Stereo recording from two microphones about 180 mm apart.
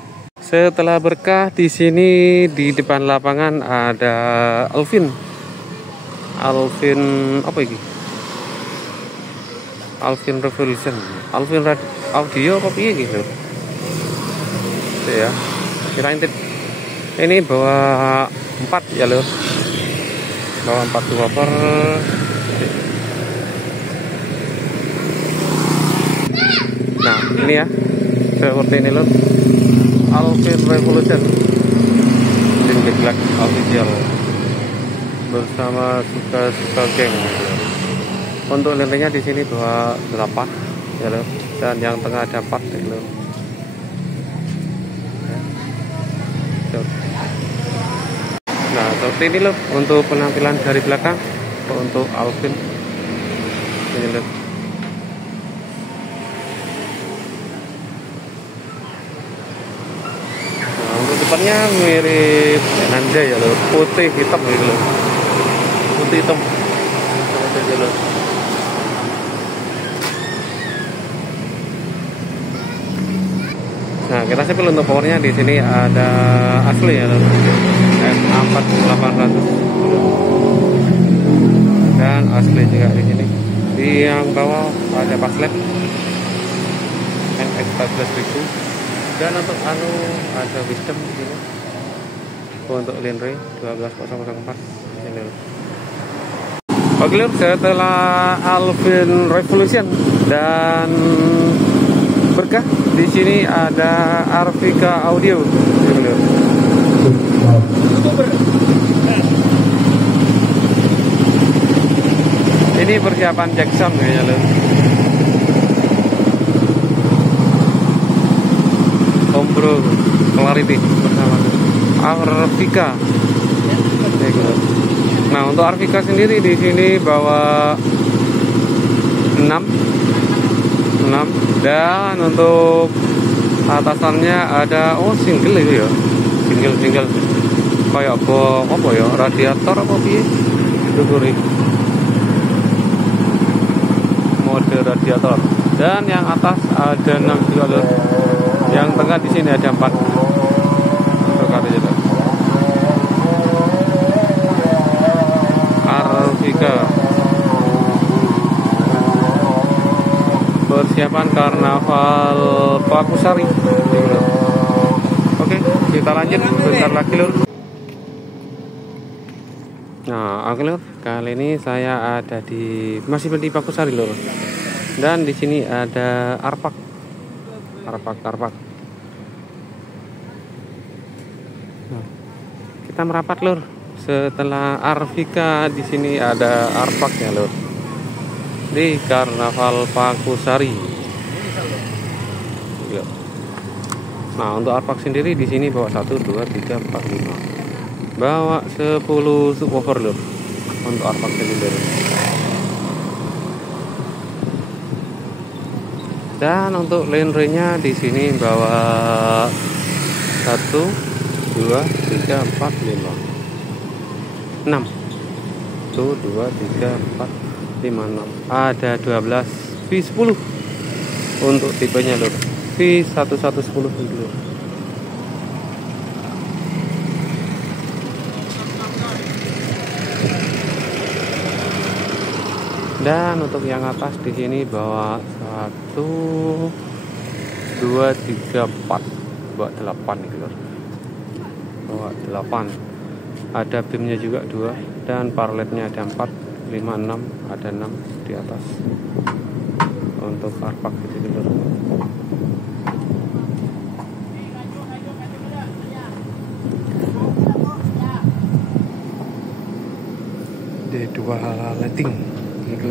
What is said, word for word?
Setelah berkah, di sini di depan lapangan ada Alvin. Alvin apa ini? Alvin Revolution. Alvin Audio apa piye gitu. Itu ya. Kirain ini bawa empat ya loh. Bawa empat woofer. Nah, ini ya. Seperti ini loh. Alvin Revolution Link Black official bersama suka-suka geng. Untuk lintenya di sini dua puluh delapan ya loh, dan yang tengah ada empat ya loh. Nah, seperti ini loh untuk penampilan dari belakang untuk Alvin. Ini loh. Depannya mirip Nanda ya loh, putih hitam gitu loh, putih hitam aja loh. Nah, kita sepil untuk powernya di sini ada asli ya loh, M empat delapan ratus dan asli juga di sini. Di yang bawah ada Paslet N X empat belas ribu. Dan untuk anu ada Wisdom di sini. Untuk Linre dua belas nol nol empat ini. Oke lur, setelah Alvin Revolution dan berkah, di sini ada Arvika Audio. Ini lur. Ini persiapan Jackson kayaknya lur. Bro, Clarity bersama Arvika. Nah, untuk Arvika sendiri di sini bawa enam dan untuk atasannya ada oh single itu ya. Single-single kayak apa apa ya? Radiator apa piye? Duguri. Mode radiator. Dan yang atas ada enam juga loh. Yang tengah di sini ada empat. Untuk radiator. Arvika. Persiapan karnaval Pakusari. Oke, kita lanjut bentar lagi lur. Nah, oke lur, kali ini saya ada di masih di Pakusari lur. Dan di sini ada Arpak. Arpak, Arpak. Nah, kita merapat lur. Setelah Arvika di sini ada Arpak ya lur. Di Karnaval Pakusari. Nah, untuk Arpak sendiri di sini bawa satu, dua, tiga, empat, lima. Bawa sepuluh subwoofer lur. Untuk Arpak sendiri. Dan untuk Linre-nya di sini bawa satu, dua, tiga, empat, lima, enam. satu, dua, tiga, empat, lima, enam. Ada dua belas V sepuluh untuk tipenya lur. V satu satu sepuluh dulu. Dan untuk yang atas di sini bawa satu, dua, tiga, empat, bawa delapan gitu lur. Bawa delapan. Ada bimnya juga dua dan parletnya ada empat, lima, enam, ada enam di atas. Untuk Arpak gitu lur. D dua lighting.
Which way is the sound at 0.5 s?
Centre (ahead or behind).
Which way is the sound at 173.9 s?
35° right (ahead or behind).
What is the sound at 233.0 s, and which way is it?
Speech, centre (ahead or behind).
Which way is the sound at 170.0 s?
5° right (ahead or behind).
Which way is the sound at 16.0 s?
15° left (ahead or behind).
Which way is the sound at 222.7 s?
5° right (ahead or behind).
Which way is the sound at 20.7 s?
Centre (ahead or behind).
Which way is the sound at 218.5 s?
Centre (ahead or behind).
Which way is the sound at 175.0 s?
5° left (ahead or behind).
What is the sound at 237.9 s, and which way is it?
Speech, 5° right (ahead or behind).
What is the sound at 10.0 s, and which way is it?
Speech, 10° left (ahead or behind).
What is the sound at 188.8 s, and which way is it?
Speech, 5° right (ahead or behind).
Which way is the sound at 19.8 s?
45° left (ahead or behind).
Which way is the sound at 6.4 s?
10° left (ahead or behind).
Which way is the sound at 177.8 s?
5° left (ahead or behind).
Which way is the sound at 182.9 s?
5° left (ahead or behind).